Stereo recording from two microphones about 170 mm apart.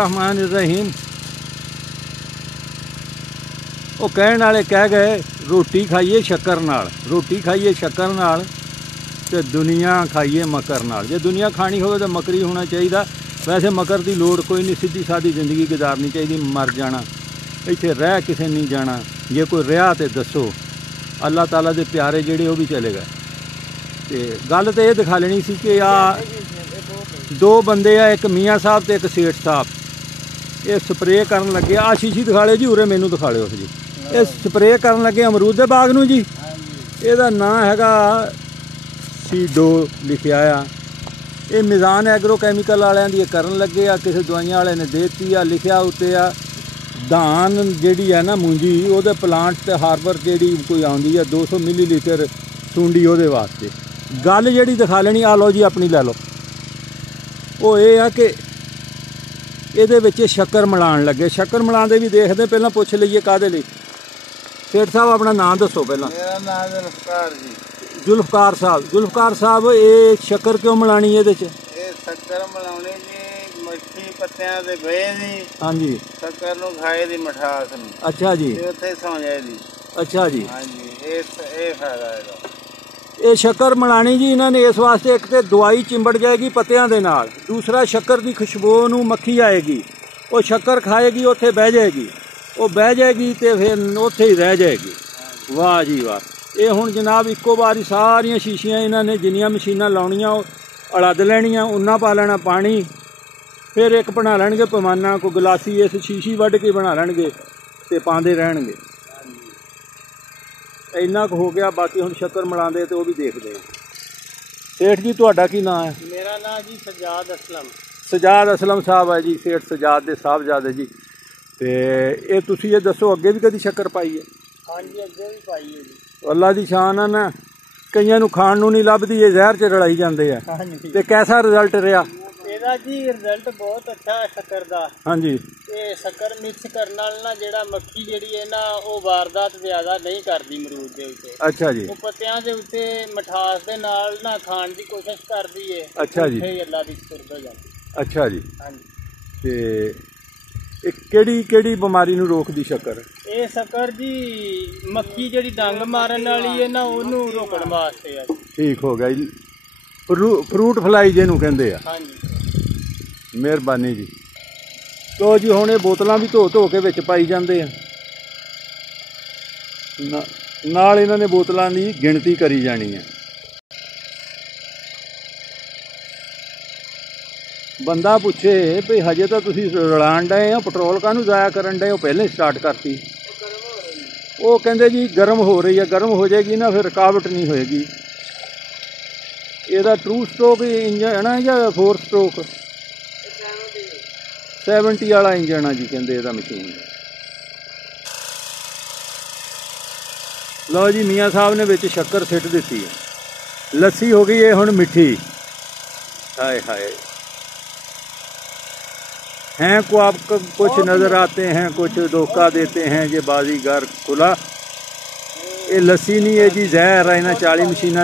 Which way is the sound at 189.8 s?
Centre (ahead or behind).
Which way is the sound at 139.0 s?
30° left (ahead or behind).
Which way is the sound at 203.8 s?
10° left (ahead or behind).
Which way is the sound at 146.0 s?
10° left (ahead or behind).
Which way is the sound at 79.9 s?
25° left (ahead or behind).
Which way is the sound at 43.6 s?
20° left (ahead or behind).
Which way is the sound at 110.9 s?
10° left (ahead or behind).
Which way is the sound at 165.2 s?
5° left (ahead or behind).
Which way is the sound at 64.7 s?
15° left (ahead or behind).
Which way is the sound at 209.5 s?
15° left (ahead or behind).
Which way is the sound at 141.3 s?
10° left (ahead or behind).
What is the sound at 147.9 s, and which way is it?
Speech, 15° left (ahead or behind).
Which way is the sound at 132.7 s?
45° left (ahead or behind).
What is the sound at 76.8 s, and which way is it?
Speech, 20° left (ahead or behind).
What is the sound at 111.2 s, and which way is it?
Speech, 20° left (ahead or behind).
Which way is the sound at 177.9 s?
5° left (ahead or behind).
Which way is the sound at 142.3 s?
50° left (ahead or behind).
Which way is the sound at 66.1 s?
35° left (ahead or behind).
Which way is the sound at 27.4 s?
5° left (ahead or behind).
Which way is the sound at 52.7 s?
20° left (ahead or behind).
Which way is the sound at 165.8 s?
15° left (ahead or behind).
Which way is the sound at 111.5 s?
10° left (ahead or behind).